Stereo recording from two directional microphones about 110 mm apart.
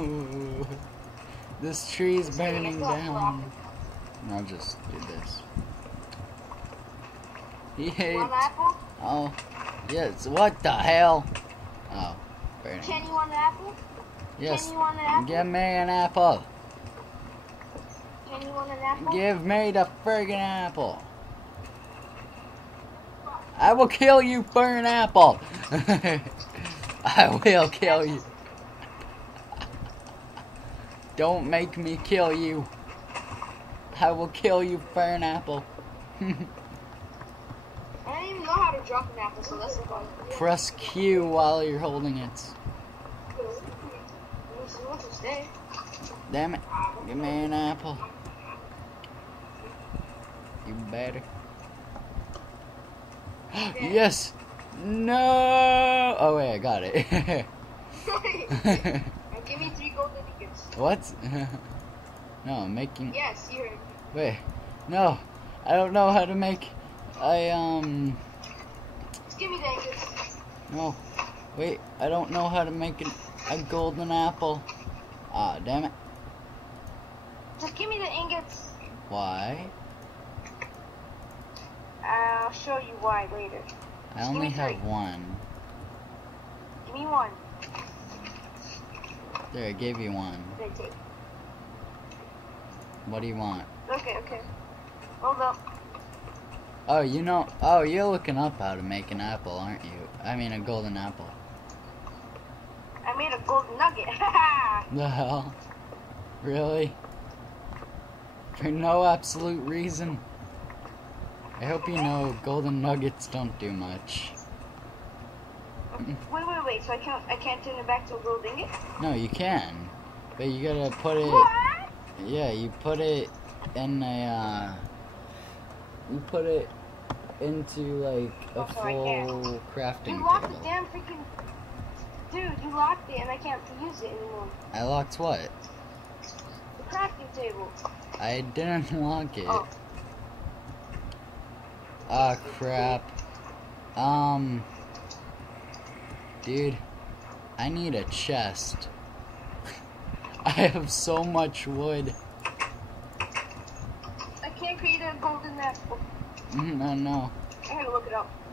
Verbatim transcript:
Ooh, this tree is bending down. I'll just do this. He ate. One apple? Oh, yes. What the hell? Oh, very nice. Can you want an apple? Yes. Can you want an apple? Give me an apple. Can you want an apple? Give me the friggin' apple. I will kill you for an apple. I will kill you. Don't make me kill you. I will kill you for an apple. I don't even know how to drop an apple, so that's fun. Press Q while you're holding it. Damn it. Give me an apple. You better. Yes! No! Oh wait, I got it. Give me three golden tickets. What? No, I'm making... Yes, you heard me. Wait. No. I don't know how to make... I, um... Just give me the tickets. No. Wait, I don't know how to make an, a golden apple. Ah, damn it. Just give me the ingots. Why? I'll show you why later. I only have one. Give me one. There, I gave you one. Take. What do you want? Okay, okay. Hold up. Oh, you know, oh, you're looking up how to make an apple, aren't you? I mean, a golden apple. I made a golden nugget. The hell? Really? For no absolute reason? I hope you know golden nuggets don't do much. Wait, wait, wait. So I can't, I can't turn it back to a gold ingot? No, you can, but you gotta put it. What? Yeah, you put it in a. Uh, you put it into like a oh, so full crafting table. You locked the damn freaking. Dude, you locked it, and I can't use it anymore. I locked what? The crafting table. I didn't lock it. Oh. Ah, oh, crap. Um, dude, I need a chest. I have so much wood. I can't create a golden apple. Mm, I know. I gotta look it up.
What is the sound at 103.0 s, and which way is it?
Speech, 15° left (ahead or behind).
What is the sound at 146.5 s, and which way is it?
Speech, centre (ahead or behind).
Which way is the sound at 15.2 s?
Centre (ahead or behind).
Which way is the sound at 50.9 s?
Centre (ahead or behind).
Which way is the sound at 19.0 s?
Centre (ahead or behind).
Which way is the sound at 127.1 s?
15° right (ahead or behind).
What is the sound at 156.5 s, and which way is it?
Speech, centre (ahead or behind).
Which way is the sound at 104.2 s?
15° left (ahead or behind).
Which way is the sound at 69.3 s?
20° left (ahead or behind).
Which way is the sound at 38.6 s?
15° left (ahead or behind).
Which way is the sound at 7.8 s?
Centre (ahead or behind).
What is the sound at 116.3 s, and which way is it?
A woman's voice, 10° left (ahead or behind).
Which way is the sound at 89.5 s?
Centre (ahead or behind).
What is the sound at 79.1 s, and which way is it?
Speech, centre (ahead or behind).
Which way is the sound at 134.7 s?
Centre (ahead or behind).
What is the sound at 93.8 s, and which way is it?
Speech, 15° left (ahead or behind).